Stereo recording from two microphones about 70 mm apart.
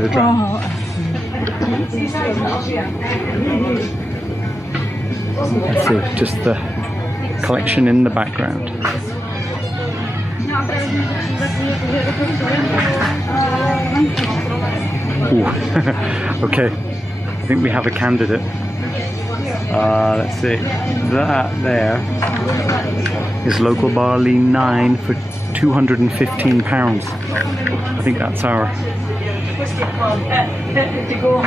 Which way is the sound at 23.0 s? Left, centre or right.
Centre.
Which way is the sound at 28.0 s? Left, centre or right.
Right.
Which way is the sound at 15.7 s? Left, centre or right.
Centre.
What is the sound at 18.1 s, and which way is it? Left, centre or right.
Speech, centre.